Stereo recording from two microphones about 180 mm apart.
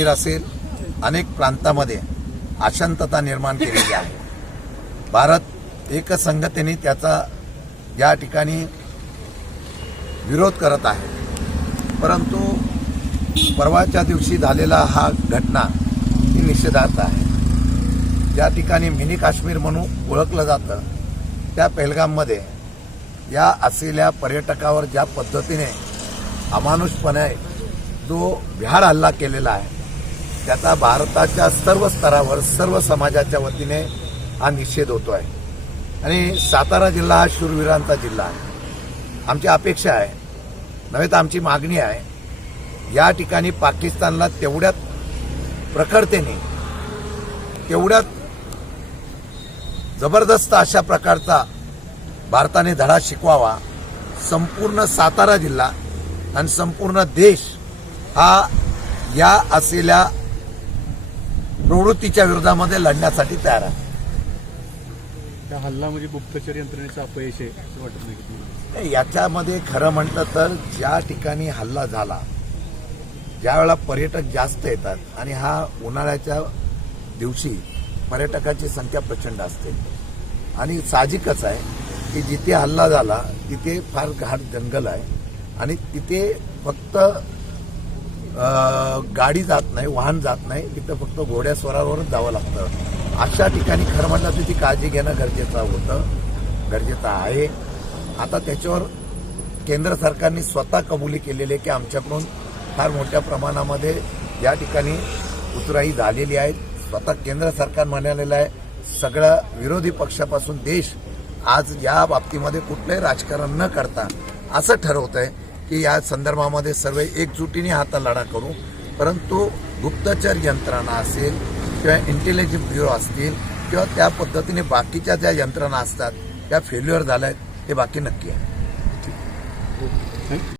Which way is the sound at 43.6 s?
10° right (ahead or behind).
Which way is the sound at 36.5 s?
5° right (ahead or behind).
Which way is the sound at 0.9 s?
Centre (ahead or behind).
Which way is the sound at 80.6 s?
20° right (ahead or behind).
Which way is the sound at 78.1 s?
25° right (ahead or behind).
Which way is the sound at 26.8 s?
10° right (ahead or behind).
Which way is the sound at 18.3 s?
5° right (ahead or behind).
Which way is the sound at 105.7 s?
10° right (ahead or behind).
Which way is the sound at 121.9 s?
30° right (ahead or behind).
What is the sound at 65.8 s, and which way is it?
Speech, 55° right (ahead or behind).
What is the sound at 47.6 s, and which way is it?
A man's voice, centre (ahead or behind).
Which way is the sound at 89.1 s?
10° right (ahead or behind).